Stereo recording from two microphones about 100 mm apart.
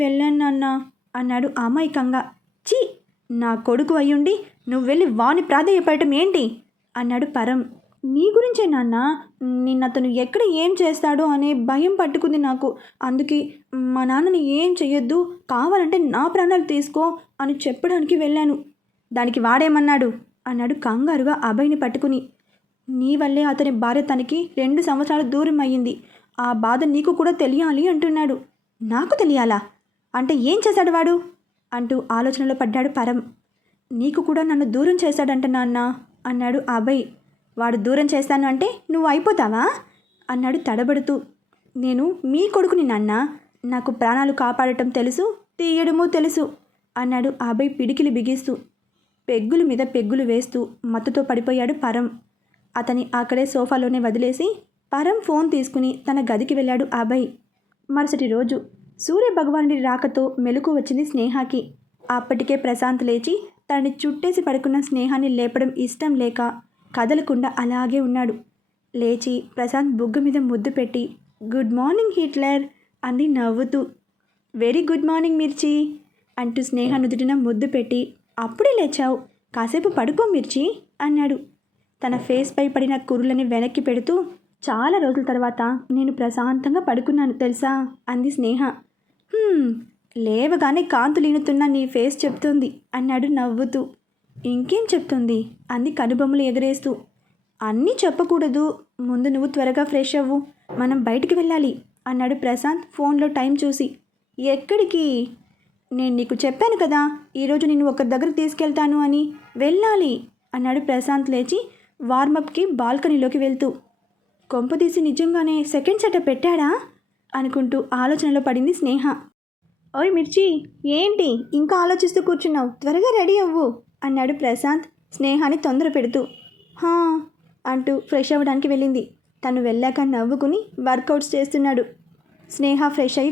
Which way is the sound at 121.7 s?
30° left (ahead or behind).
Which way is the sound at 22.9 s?
20° left (ahead or behind).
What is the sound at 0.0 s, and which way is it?
Speech, 15° left (ahead or behind).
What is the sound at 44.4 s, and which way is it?
A woman's voice, 20° left (ahead or behind).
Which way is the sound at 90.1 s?
25° left (ahead or behind).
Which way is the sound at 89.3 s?
10° left (ahead or behind).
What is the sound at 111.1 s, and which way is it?
A woman's voice, 20° left (ahead or behind).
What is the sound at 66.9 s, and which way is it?
A woman's voice, 20° left (ahead or behind).